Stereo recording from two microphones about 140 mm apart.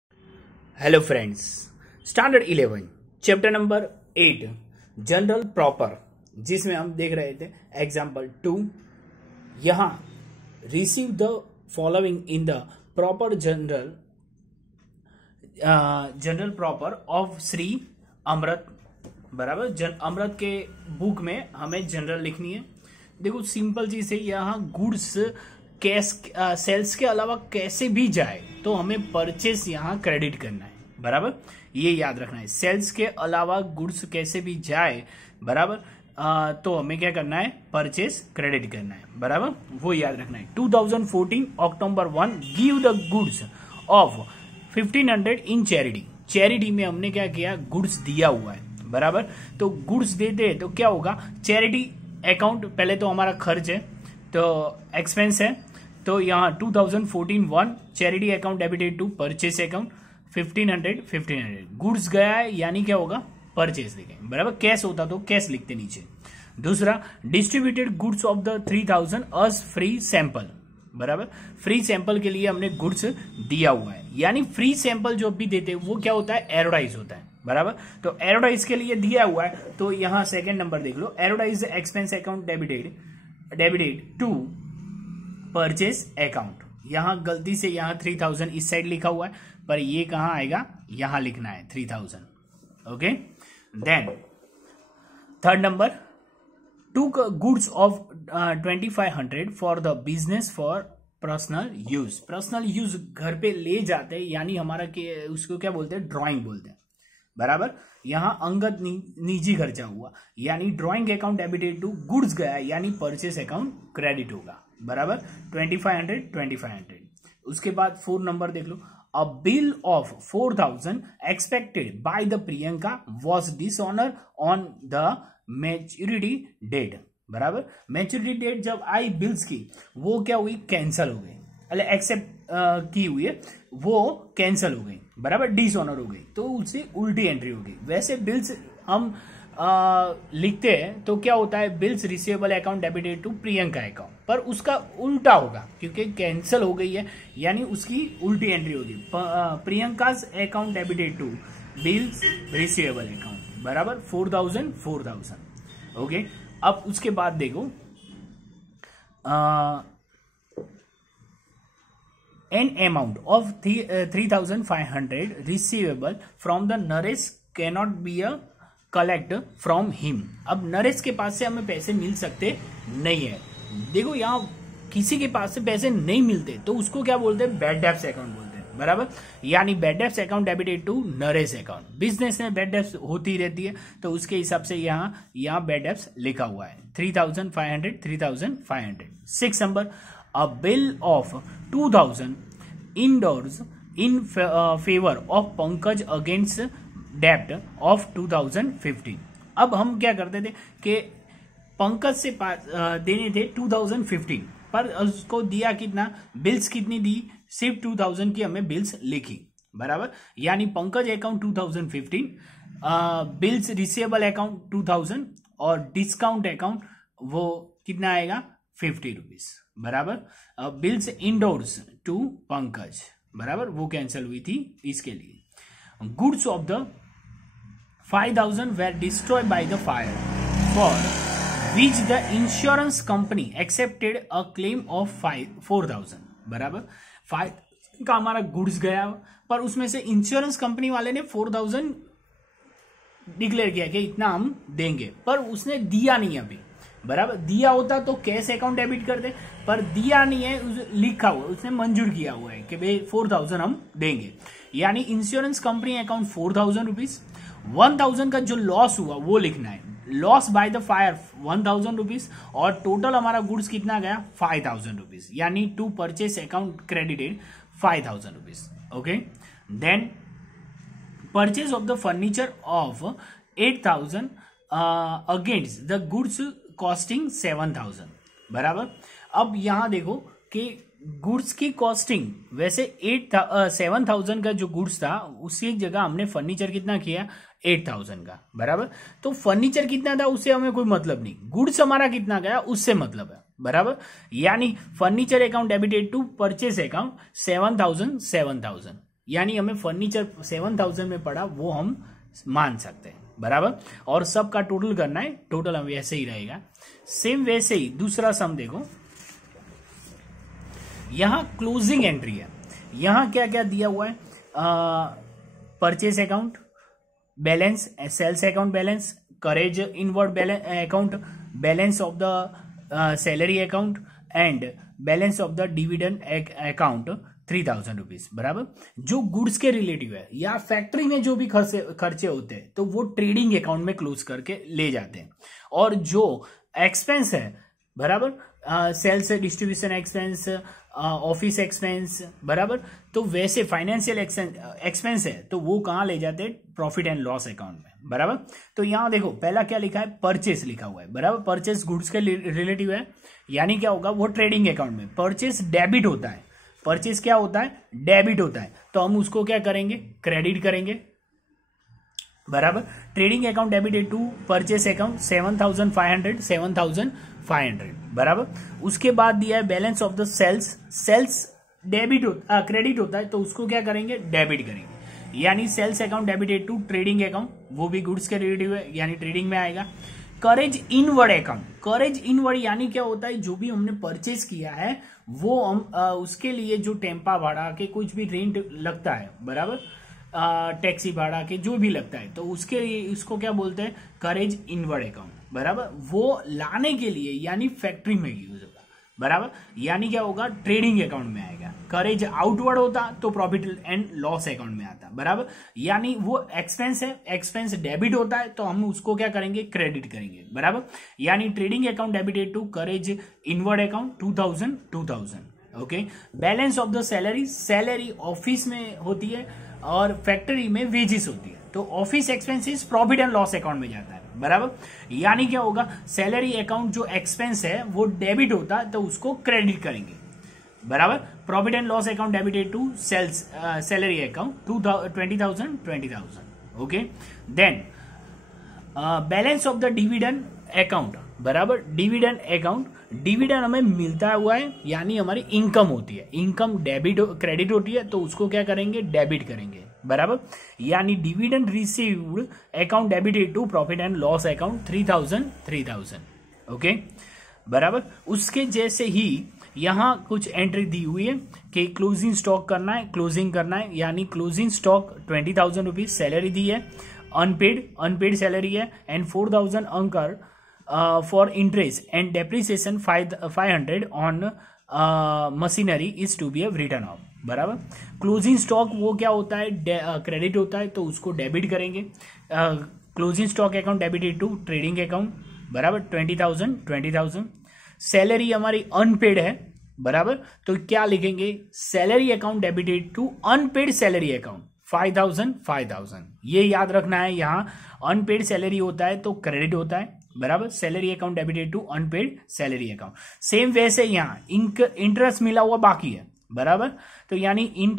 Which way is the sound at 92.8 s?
10° right (ahead or behind).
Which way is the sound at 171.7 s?
10° left (ahead or behind).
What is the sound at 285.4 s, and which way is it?
Speech, 10° right (ahead or behind).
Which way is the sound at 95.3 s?
15° right (ahead or behind).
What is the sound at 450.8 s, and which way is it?
A man's voice, 15° right (ahead or behind).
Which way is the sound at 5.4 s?
Centre (ahead or behind).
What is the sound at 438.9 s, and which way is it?
Speech, 5° right (ahead or behind).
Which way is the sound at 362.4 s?
20° right (ahead or behind).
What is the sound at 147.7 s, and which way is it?
A man's voice, 25° right (ahead or behind).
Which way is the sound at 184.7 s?
10° right (ahead or behind).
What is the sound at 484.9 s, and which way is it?
Speech, 5° right (ahead or behind).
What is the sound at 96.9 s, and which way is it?
Speech, 20° right (ahead or behind).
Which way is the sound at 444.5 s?
Centre (ahead or behind).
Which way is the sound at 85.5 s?
15° right (ahead or behind).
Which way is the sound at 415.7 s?
Centre (ahead or behind).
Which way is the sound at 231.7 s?
Centre (ahead or behind).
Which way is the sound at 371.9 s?
10° left (ahead or behind).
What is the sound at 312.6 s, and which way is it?
A man's voice, 20° right (ahead or behind).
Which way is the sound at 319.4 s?
Centre (ahead or behind).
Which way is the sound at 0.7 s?
5° right (ahead or behind).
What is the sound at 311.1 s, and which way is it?
Speech, 5° left (ahead or behind).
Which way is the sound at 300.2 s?
15° left (ahead or behind).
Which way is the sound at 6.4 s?
20° right (ahead or behind).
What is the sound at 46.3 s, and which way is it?
Speech, centre (ahead or behind).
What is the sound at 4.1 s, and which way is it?
Speech, 15° left (ahead or behind).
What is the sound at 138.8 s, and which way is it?
Speech, 15° right (ahead or behind).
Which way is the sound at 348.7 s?
25° right (ahead or behind).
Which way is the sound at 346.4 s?
15° right (ahead or behind).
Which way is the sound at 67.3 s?
10° right (ahead or behind).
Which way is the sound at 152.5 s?
15° right (ahead or behind).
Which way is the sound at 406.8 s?
15° left (ahead or behind).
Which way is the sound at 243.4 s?
10° left (ahead or behind).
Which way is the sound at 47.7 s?
10° right (ahead or behind).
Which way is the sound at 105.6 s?
25° right (ahead or behind).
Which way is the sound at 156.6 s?
5° right (ahead or behind).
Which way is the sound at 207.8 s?
Centre (ahead or behind).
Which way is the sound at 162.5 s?
15° right (ahead or behind).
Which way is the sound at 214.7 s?
15° right (ahead or behind).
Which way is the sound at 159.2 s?
20° right (ahead or behind).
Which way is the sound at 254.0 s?
Centre (ahead or behind).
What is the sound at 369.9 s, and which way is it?
Speech, 20° right (ahead or behind).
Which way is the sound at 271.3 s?
Centre (ahead or behind).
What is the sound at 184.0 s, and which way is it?
Speech, 15° right (ahead or behind).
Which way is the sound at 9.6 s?
30° right (ahead or behind).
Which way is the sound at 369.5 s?
5° right (ahead or behind).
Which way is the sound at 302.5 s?
Centre (ahead or behind).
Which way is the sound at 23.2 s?
Centre (ahead or behind).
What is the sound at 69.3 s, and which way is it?
A man's voice, 10° right (ahead or behind).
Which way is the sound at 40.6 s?
10° right (ahead or behind).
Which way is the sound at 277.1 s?
Centre (ahead or behind).